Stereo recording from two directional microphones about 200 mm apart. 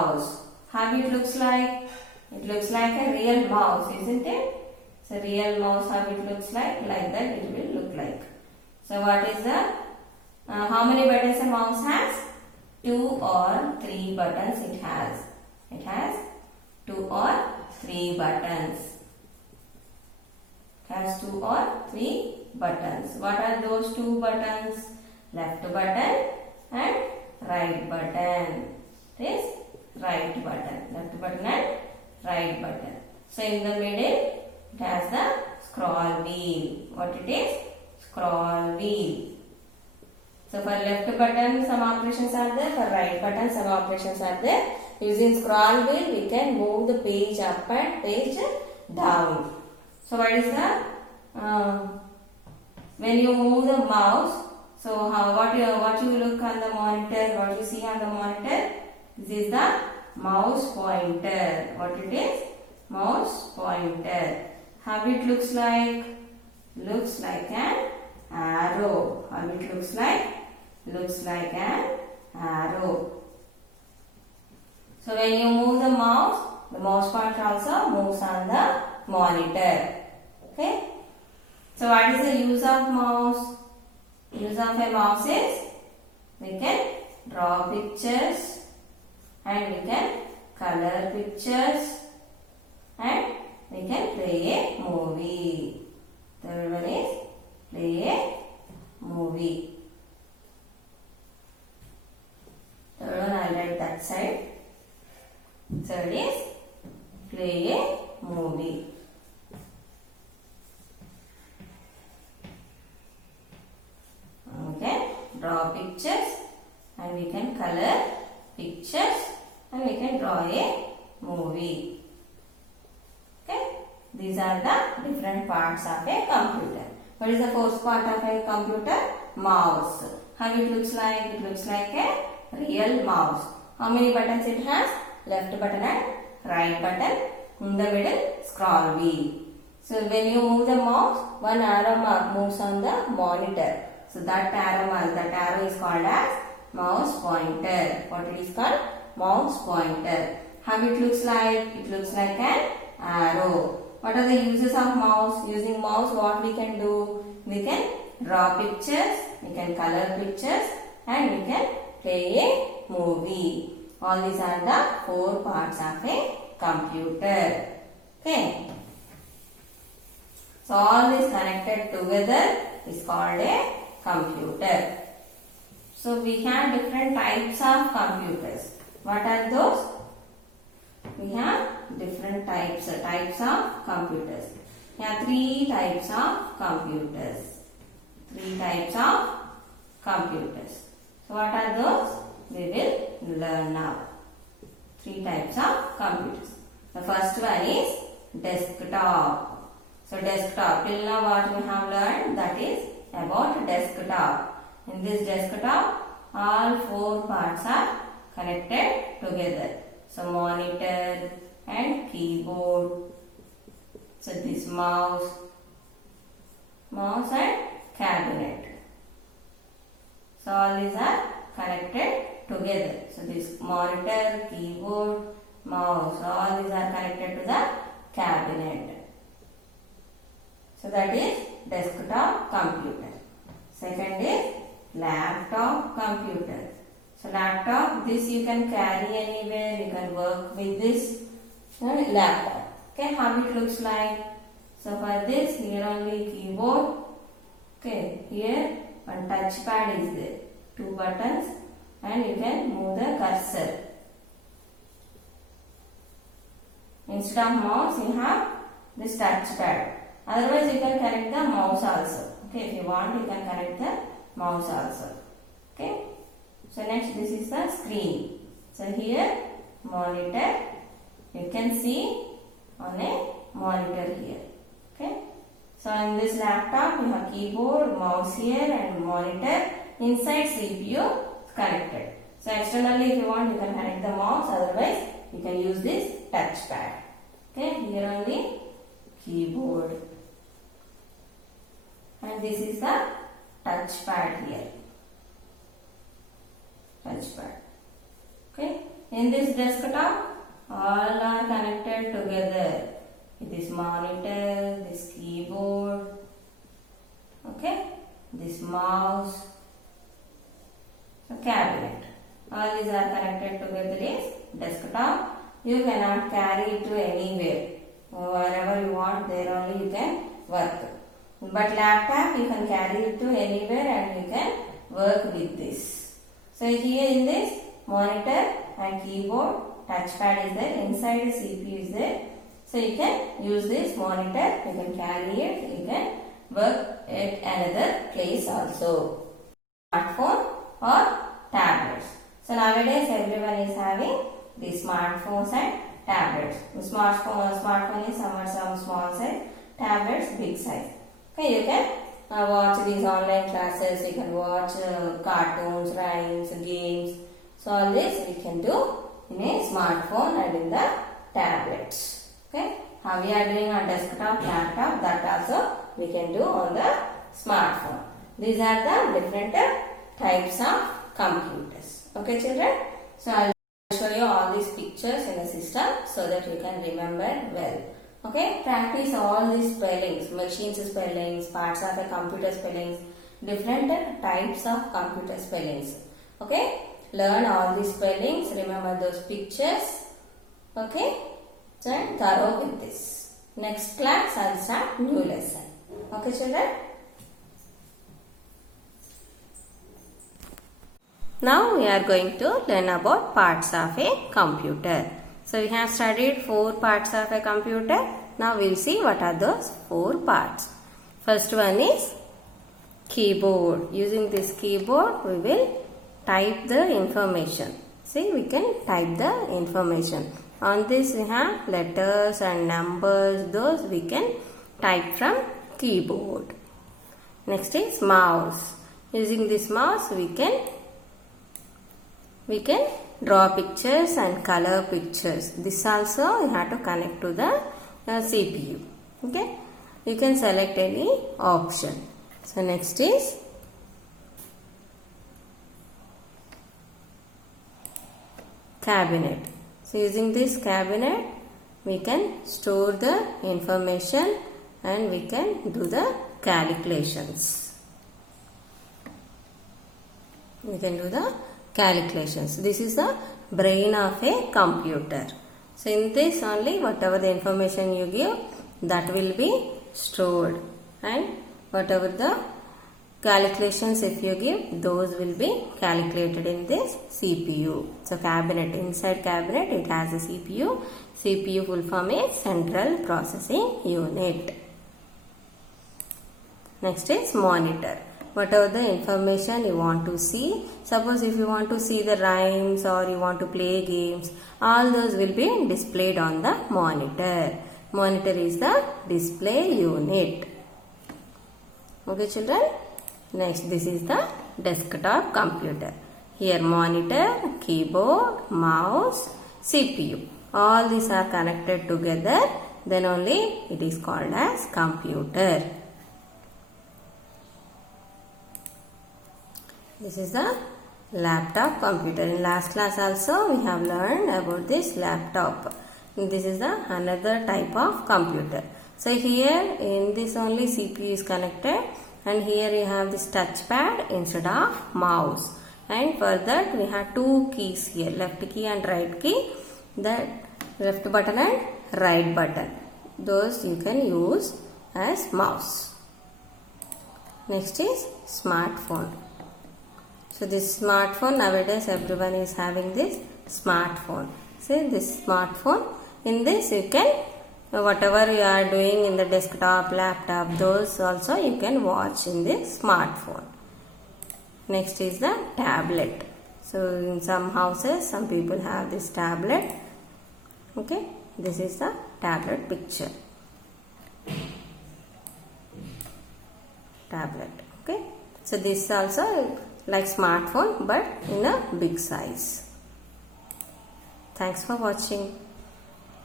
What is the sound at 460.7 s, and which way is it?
A woman's voice, 15° left (ahead or behind).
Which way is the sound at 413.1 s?
10° left (ahead or behind).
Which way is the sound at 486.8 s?
10° left (ahead or behind).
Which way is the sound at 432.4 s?
5° left (ahead or behind).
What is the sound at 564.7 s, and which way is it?
A woman's voice, 10° left (ahead or behind).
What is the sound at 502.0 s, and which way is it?
Mantra, 15° left (ahead or behind).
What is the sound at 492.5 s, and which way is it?
Mantra, 10° left (ahead or behind).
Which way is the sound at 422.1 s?
10° left (ahead or behind).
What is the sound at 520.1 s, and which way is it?
A woman's voice, 15° left (ahead or behind).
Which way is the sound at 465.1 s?
Centre (ahead or behind).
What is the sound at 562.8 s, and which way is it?
A woman's voice, 10° left (ahead or behind).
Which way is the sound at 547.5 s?
15° left (ahead or behind).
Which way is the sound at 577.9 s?
10° left (ahead or behind).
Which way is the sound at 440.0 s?
15° left (ahead or behind).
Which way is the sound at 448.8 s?
10° left (ahead or behind).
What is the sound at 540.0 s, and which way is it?
A woman's voice, 15° left (ahead or behind).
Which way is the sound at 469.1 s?
10° left (ahead or behind).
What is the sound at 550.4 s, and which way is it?
A woman's voice, 15° left (ahead or behind).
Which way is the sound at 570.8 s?
10° left (ahead or behind).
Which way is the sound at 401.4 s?
10° left (ahead or behind).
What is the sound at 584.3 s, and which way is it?
A woman's voice, 10° left (ahead or behind).